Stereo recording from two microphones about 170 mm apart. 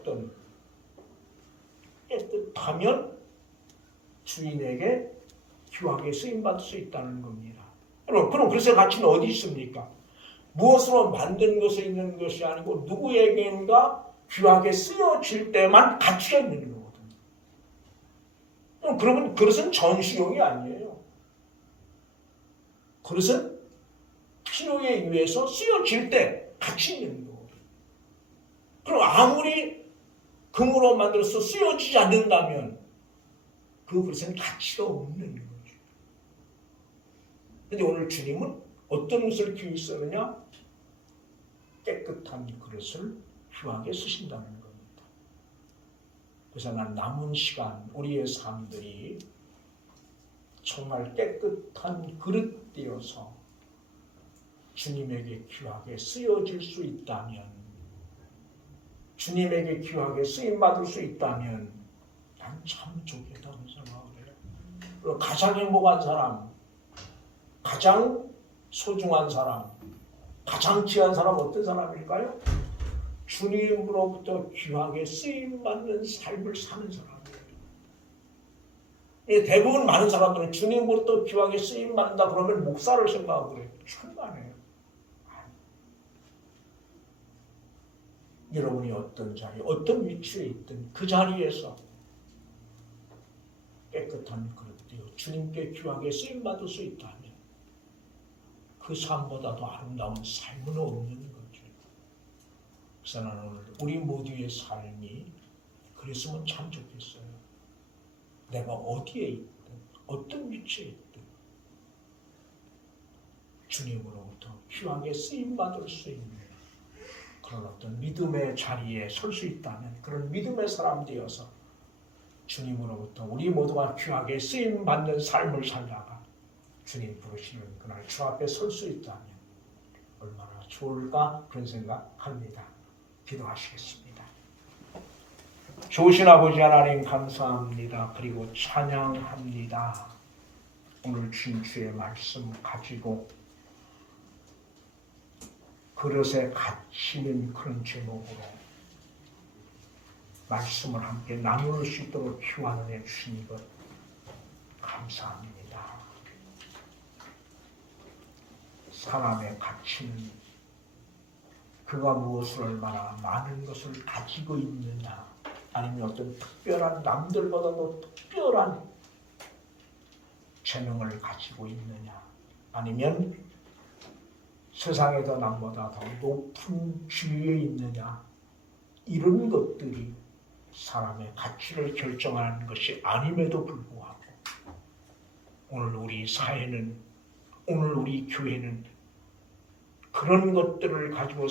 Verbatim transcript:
어떤 애틋하면 주인에게 귀하게 쓰임받을 수 있다는 겁니다. 여러분, 그럼 그리스도의 가치는 어디 있습니까? 무엇으로 만든 것에 있는 것이 아니고 누구에게인가 귀하게 쓰여질 때만 가치가 있는 거거든요. 그러면 그릇은 전시용이 아니에요. 그릇은 필요에 의해서 쓰여질 때 가치 있는 거거든요. 그럼 아무리 금으로 만들어서 쓰여지지 않는다면 그 그릇은 가치가 없는 거죠. 그런데 오늘 주님은 어떤 것을 귀히 쓰느냐? 깨끗한 그릇을 귀하게 쓰신다는 겁니다. 그래서 난 남은 시간 우리의 삶들이 정말 깨끗한 그릇 되어서 주님에게 귀하게 쓰여질 수 있다면, 주님에게 귀하게 쓰임받을 수 있다면 난 참 좋겠다는 생각을 해요. 그리고 가장 행복한 사람, 가장 소중한 사람, 가장 귀한 사람 어떤 사람일까요? 주님으로부터 귀하게 쓰임받는 삶을 사는 사람이에요. 대부분 많은 사람들은 주님으로부터 귀하게 쓰임받는다 그러면 목사를 생각하고 그래요. 충만해요. 여러분이 어떤 자리, 어떤 위치에 있든 그 자리에서 깨끗한 그릇되어 주님께 귀하게 쓰임받을 수 있다면 그 삶보다도 아름다운 삶은 없는 거죠. 그래서 나는 오늘 우리 모두의 삶이 그랬으면 참 좋겠어요. 내가 어디에 있든 어떤 위치에 있든 주님으로부터 귀하게 쓰임받을 수 있는 그런 어떤 믿음의 자리에 설 수 있다면, 그런 믿음의 사람 되어서 주님으로부터 우리 모두가 귀하게 쓰임받는 삶을 살다가 주님 부르시는 그날 주 앞에 설 수 있다면 얼마나 좋을까 그런 생각합니다. 기도하시겠습니다. 좋으신 아버지 하나님 감사합니다. 그리고 찬양합니다. 오늘 주신 주의 말씀 가지고 그릇에 갇히는 그런 제목으로 말씀을 함께 나눌 수 있도록 기원해 주신 것 감사합니다. 사람의 가치는 그가 무엇을 얼마나 많은 것을 가지고 있느냐, 아니면 어떤 특별한 남들보다도 특별한 재능을 가지고 있느냐, 아니면 세상에서 남보다 더 높은 지위에 있느냐, 이런 것들이 사람의 가치를 결정하는 것이 아님에도 불구하고 오늘 우리 사회는, 오늘 우리 교회는 그런 것들을 가지고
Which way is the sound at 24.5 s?
45° right (ahead or behind).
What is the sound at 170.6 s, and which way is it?
Speech, 40° right (ahead or behind).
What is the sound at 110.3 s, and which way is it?
Speech, 45° right (ahead or behind).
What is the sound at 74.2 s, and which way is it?
A man's voice, 45° right (ahead or behind).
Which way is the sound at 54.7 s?
45° right (ahead or behind).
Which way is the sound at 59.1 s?
45° right (ahead or behind).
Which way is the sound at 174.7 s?
40° right (ahead or behind).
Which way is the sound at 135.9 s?
45° right (ahead or behind).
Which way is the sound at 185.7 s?
45° right (ahead or behind).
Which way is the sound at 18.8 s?
45° right (ahead or behind).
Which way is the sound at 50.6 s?
40° right (ahead or behind).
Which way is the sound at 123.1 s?
45° right (ahead or behind).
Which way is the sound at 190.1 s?
45° right (ahead or behind).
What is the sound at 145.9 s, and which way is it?
Speech, 40° right (ahead or behind).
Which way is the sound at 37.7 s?
45° right (ahead or behind).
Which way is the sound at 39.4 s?
45° right (ahead or behind).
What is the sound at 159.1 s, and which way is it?
A man's voice, 45° right (ahead or behind).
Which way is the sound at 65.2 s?
45° right (ahead or behind).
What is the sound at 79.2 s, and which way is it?
A man's voice, 45° right (ahead or behind).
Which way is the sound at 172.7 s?
45° right (ahead or behind).